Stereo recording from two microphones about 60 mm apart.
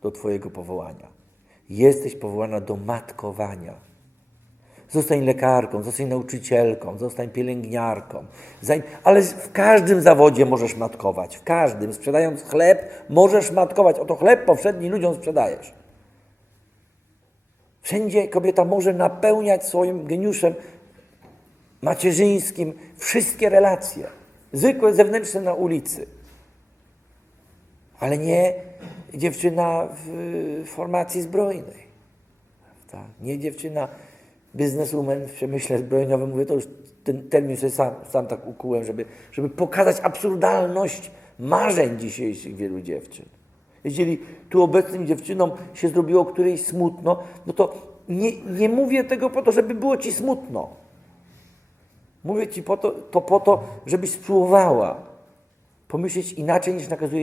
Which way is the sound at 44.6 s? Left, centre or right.
Centre.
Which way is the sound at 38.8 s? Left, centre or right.
Centre.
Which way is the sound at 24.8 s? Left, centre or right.
Centre.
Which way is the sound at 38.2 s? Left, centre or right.
Centre.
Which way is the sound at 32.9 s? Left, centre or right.
Centre.